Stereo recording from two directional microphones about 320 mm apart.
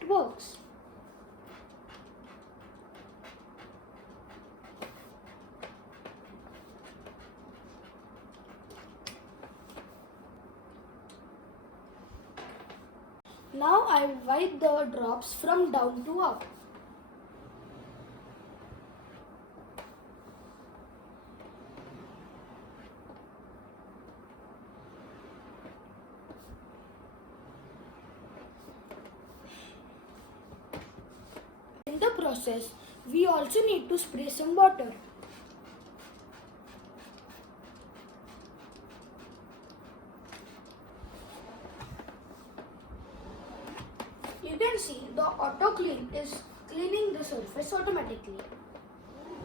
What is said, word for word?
box. Now I will wipe the drops from down to up. In the process, we also need to spray some water. You can see the auto clean is cleaning the surface automatically.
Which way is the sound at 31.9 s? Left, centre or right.
Centre.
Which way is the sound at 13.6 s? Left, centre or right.
Centre.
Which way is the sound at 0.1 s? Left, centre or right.
Centre.